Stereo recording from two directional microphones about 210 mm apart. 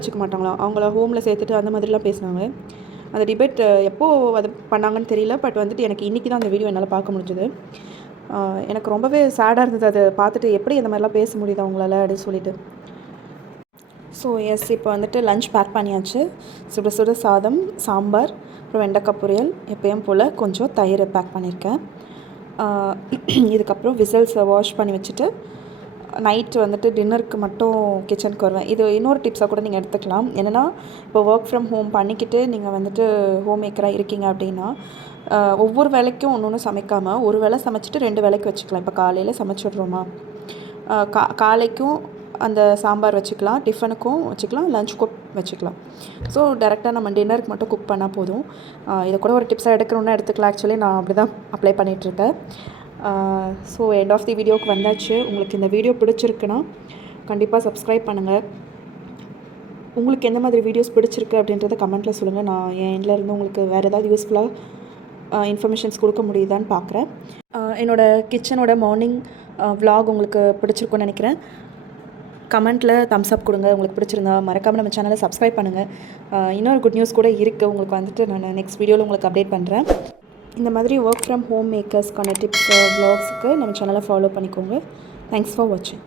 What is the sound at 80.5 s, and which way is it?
A woman's voice, 25° right (ahead or behind).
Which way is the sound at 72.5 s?
50° right (ahead or behind).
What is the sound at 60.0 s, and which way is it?
Speech, 25° right (ahead or behind).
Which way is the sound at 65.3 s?
25° right (ahead or behind).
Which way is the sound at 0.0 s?
25° right (ahead or behind).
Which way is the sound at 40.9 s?
25° right (ahead or behind).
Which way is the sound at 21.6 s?
25° right (ahead or behind).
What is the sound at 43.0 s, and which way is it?
Speech, 25° right (ahead or behind).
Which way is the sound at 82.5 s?
Centre (ahead or behind).